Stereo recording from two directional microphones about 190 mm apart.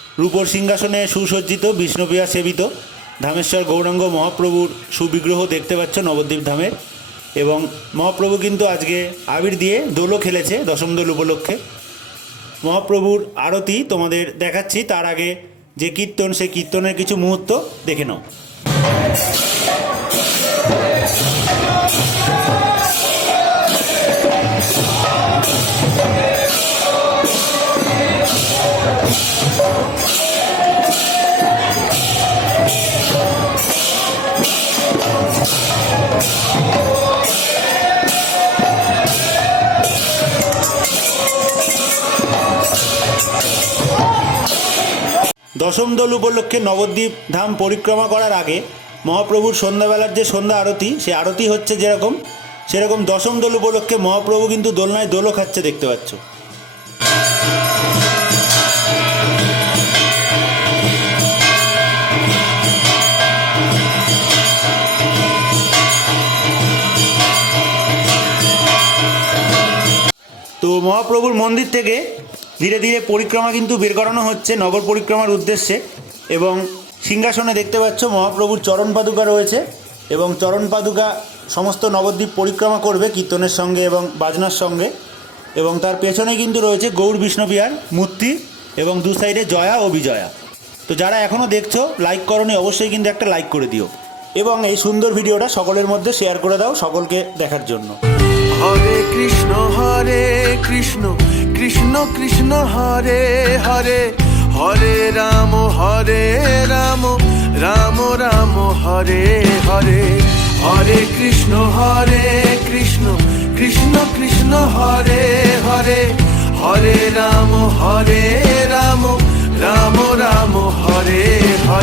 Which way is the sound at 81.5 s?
25° right (ahead or behind).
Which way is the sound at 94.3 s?
30° right (ahead or behind).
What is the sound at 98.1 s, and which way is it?
Music, centre (ahead or behind).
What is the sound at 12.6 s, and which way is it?
Speech, 40° right (ahead or behind).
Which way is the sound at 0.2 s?
45° right (ahead or behind).